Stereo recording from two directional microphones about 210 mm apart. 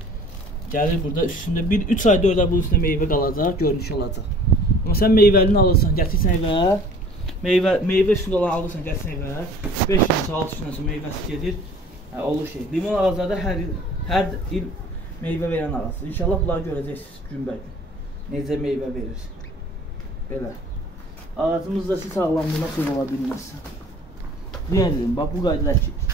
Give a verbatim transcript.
Gəlir burada üstündə bir üç ay dörd ay bunun üstündə meyvə qalacaq, görünüş olacaq. Amma sən meyvəlini alırsan, gətirsən evə, meyvə, meyvə üstündə olan alırsan, gətirsən evə, beş gün, altı gündən sonra meyvəsi gedir, hə, olur şey. Limon ağaclarda hər, hər il meyvə verən ağacdır. İnşallah bunları görəcəksiniz günbə-gün. Necə meyvə verir. Belə. Ağacımız da siz sağlamlığına söz ola bilməzsən. Deyən dedim, bax bu qaydalar ki,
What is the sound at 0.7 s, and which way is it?
A man's voice, 40° left (ahead or behind).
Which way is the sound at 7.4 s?
Centre (ahead or behind).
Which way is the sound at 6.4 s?
25° left (ahead or behind).